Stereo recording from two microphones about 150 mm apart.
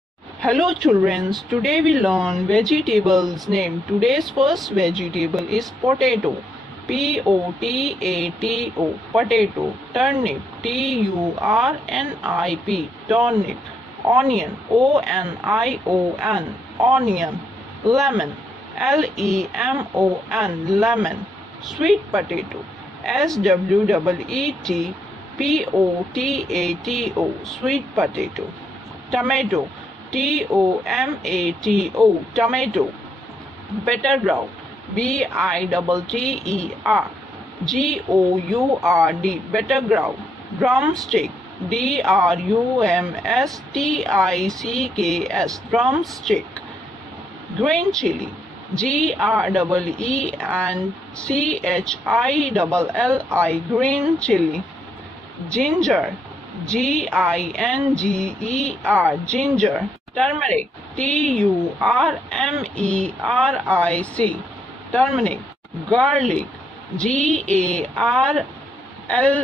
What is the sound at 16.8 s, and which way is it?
A woman's voice, 10° right (ahead or behind).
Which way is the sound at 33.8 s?
5° left (ahead or behind).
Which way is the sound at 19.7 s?
10° right (ahead or behind).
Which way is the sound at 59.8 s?
5° left (ahead or behind).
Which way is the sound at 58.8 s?
10° right (ahead or behind).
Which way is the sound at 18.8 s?
Centre (ahead or behind).